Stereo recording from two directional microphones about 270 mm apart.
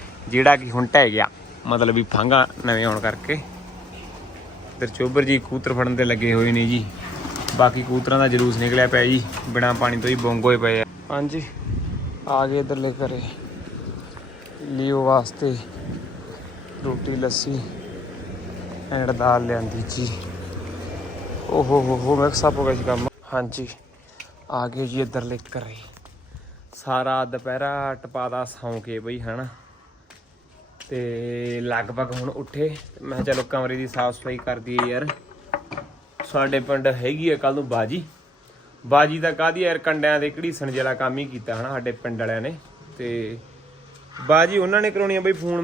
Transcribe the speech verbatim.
ਜਿਹੜਾ ਕਿ ਹੁਣ ਢਹਿ ਗਿਆ, ਮਤਲਬ ਵੀ ਫਾਂਗਾ ਨਵੇਂ ਆਉਣ ਕਰਕੇ। ਇੱਧਰ ਚੋਬਰ ਜੀ ਕਬੂਤਰ ਫੜਨ ਤੇ ਲੱਗੇ ਹੋਏ ਨੇ ਜੀ। ਬਾਕੀ ਕਬੂਤਰਾਂ ਦਾ ਜਲੂਸ ਨਿਕਲਿਆ ਪਿਆ ਜੀ, ਬਿਨਾਂ ਪਾਣੀ ਤੋਂ ਹੀ ਬੋਂਗ ਹੋਏ ਪਏ ਆ। ਹਾਂਜੀ ਆ ਗਏ ਇੱਧਰਲੇ ਘਰੇ ਲੀਓ ਵਾਸਤੇ ਰੋਟੀ ਲੱਸੀ ਐਂਡ ਦਾਲ ਲਿਆਂਦੀ ਜੀ। ਓਹੋ ਹੋ ਹੋ ਮਿਕਸ ਅਪ ਹੋ ਗਿਆ ਜੀ ਕੰਮ। ਹਾਂਜੀ ਆ ਗਏ ਜੀ ਇੱਧਰਲੇ ਘਰੇ। ਸਾਰਾ ਦੁਪਹਿਰਾ ਟਪਾਦਾ ਸੌਂ ਕੇ ਬਈ ਹੈ ਨਾ, ਤੇ ਲਗਭਗ ਹੁਣ ਉੱਠੇ। ਮੈਂ ਕਿਹਾ ਚਲੋ ਕਮਰੇ ਦੀ ਸਾਫ਼ ਸਫਾਈ ਕਰ ਦਈਏ ਯਾਰ। ਸਾਡੇ ਪਿੰਡ ਹੈਗੀ ਆ ਕੱਲ ਨੂੰ ਬਾਜੀ। ਬਾਜੀ ਦਾ ਕਾਹਦੀ ਯਾਰ, ਕੰਡਿਆਂ ਦੇ ਘੜੀਸਣ ਜਿਹੜਾ ਕੰਮ ਹੀ ਕੀਤਾ ਹੈ ਨਾ ਸਾਡੇ ਪਿੰਡ ਵਾਲਿਆਂ ਨੇ। ਤੇ ਬਾਜੀ ਉਹਨਾਂ ਨੇ ਕਰਾਉਣੀ ਆ ਬਈ ਫੋਨ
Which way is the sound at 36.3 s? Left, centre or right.
Centre.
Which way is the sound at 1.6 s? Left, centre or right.
Left.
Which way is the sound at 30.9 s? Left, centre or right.
Centre.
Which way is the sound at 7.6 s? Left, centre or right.
Centre.